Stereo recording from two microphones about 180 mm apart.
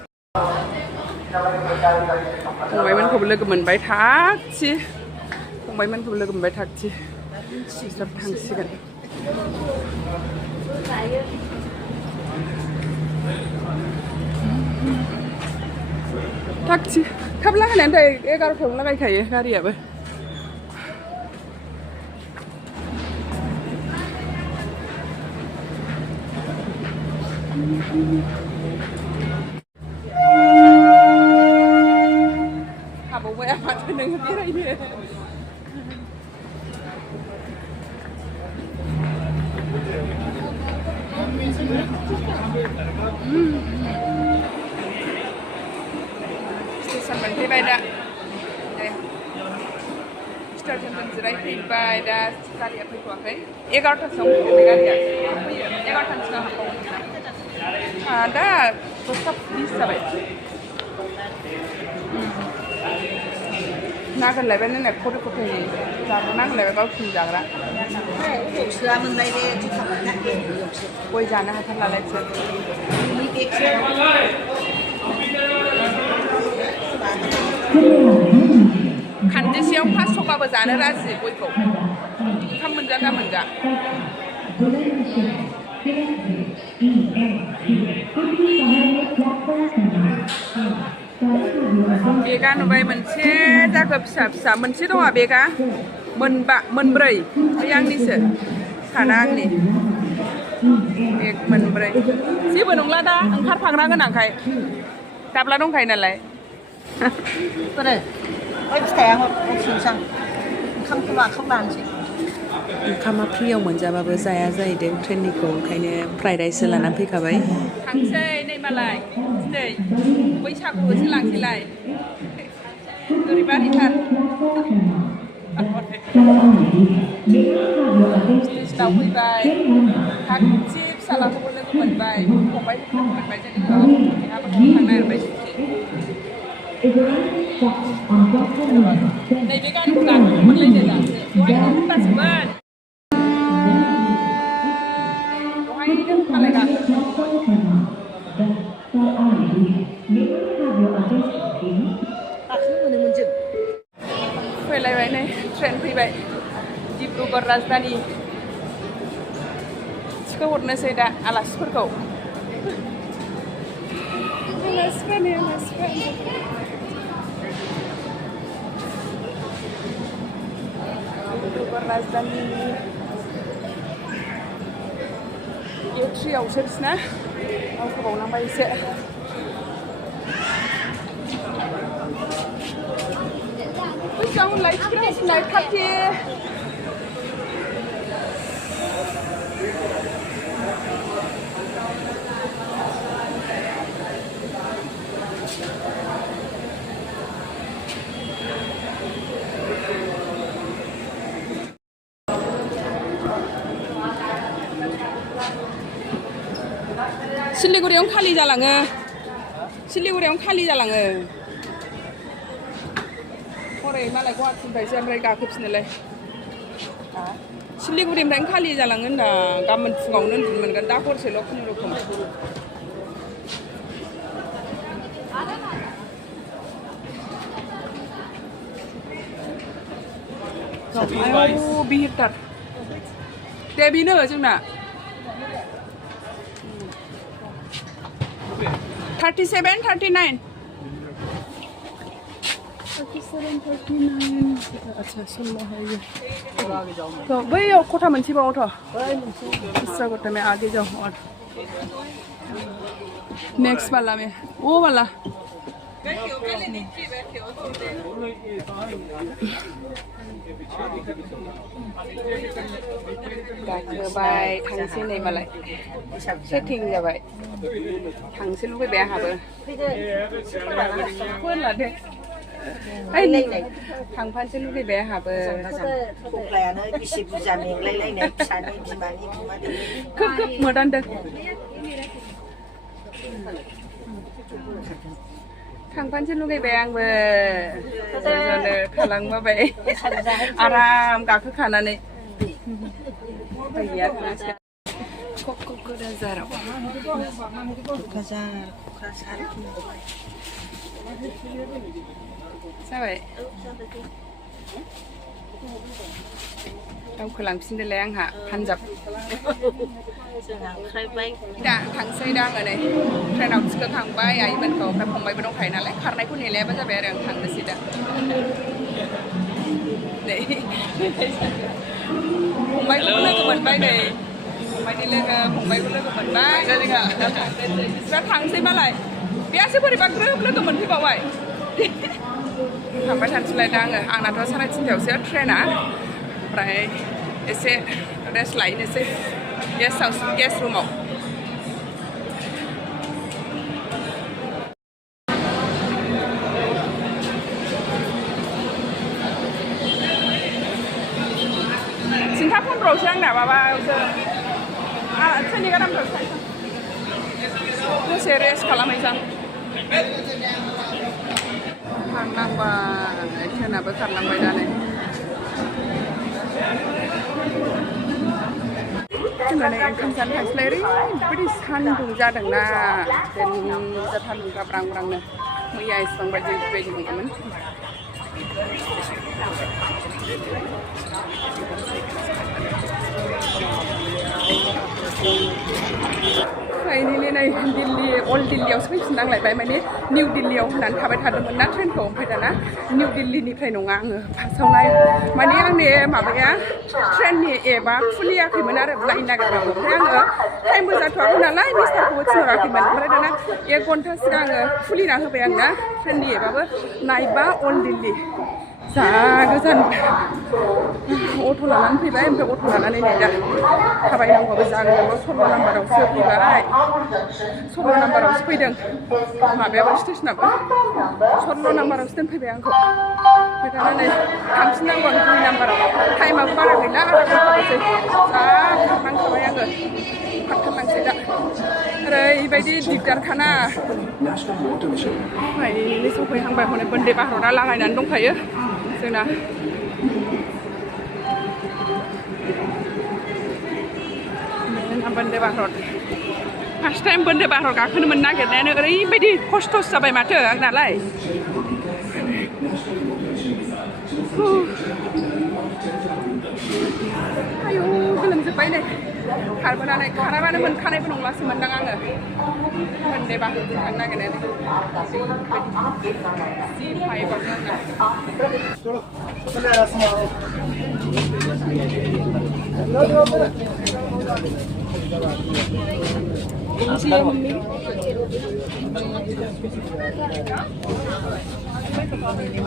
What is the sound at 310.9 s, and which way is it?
A woman's voice, centre (ahead or behind).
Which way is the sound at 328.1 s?
15° left (ahead or behind).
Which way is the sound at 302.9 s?
Centre (ahead or behind).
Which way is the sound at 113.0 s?
Centre (ahead or behind).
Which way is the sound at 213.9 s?
50° left (ahead or behind).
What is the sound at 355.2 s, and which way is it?
Chatter, 15° left (ahead or behind).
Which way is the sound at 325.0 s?
15° left (ahead or behind).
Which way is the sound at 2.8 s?
10° right (ahead or behind).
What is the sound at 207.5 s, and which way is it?
A woman's voice, 30° left (ahead or behind).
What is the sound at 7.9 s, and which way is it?
A woman's voice, 10° left (ahead or behind).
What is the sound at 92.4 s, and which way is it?
A woman's voice, 10° right (ahead or behind).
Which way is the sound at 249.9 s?
10° left (ahead or behind).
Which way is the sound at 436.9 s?
5° right (ahead or behind).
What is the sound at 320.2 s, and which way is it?
A woman's voice, 10° left (ahead or behind).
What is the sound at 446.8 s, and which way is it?
Speech, centre (ahead or behind).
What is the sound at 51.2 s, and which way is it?
Speech, 10° left (ahead or behind).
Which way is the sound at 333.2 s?
5° right (ahead or behind).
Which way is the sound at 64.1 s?
20° left (ahead or behind).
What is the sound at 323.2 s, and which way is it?
Music, 15° left (ahead or behind).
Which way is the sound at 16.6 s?
Centre (ahead or behind).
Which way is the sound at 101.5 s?
10° right (ahead or behind).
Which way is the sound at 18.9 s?
20° right (ahead or behind).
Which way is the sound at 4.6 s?
10° left (ahead or behind).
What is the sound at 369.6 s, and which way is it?
Speech, 15° right (ahead or behind).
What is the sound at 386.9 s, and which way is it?
A woman's voice, 15° right (ahead or behind).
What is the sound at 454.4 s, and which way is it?
Speech, 10° right (ahead or behind).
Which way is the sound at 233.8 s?
50° left (ahead or behind).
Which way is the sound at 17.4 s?
15° left (ahead or behind).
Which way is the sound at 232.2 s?
25° left (ahead or behind).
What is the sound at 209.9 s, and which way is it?
A woman's voice, 45° left (ahead or behind).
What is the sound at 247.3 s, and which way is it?
Speech, 5° left (ahead or behind).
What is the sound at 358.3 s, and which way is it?
A woman's voice, 15° left (ahead or behind).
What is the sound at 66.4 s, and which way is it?
Speech, 20° left (ahead or behind).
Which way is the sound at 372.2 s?
15° right (ahead or behind).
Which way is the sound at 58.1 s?
5° left (ahead or behind).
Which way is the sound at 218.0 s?
40° left (ahead or behind).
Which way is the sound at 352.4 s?
5° left (ahead or behind).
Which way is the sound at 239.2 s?
60° left (ahead or behind).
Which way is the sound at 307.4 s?
5° left (ahead or behind).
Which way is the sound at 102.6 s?
25° right (ahead or behind).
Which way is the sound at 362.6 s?
20° right (ahead or behind).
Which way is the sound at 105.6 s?
Centre (ahead or behind).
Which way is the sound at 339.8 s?
Centre (ahead or behind).